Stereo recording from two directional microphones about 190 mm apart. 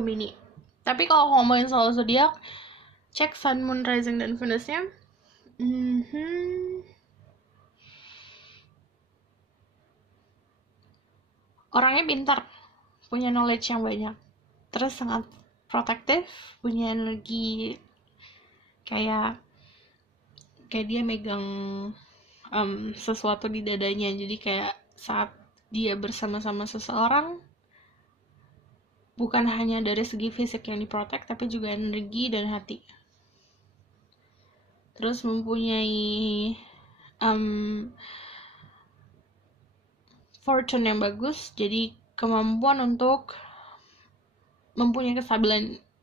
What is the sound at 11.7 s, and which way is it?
A woman's voice, 25° left (ahead or behind).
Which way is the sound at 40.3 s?
30° left (ahead or behind).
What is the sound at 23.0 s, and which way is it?
Speech, 30° left (ahead or behind).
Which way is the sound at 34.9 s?
30° left (ahead or behind).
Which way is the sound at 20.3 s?
35° left (ahead or behind).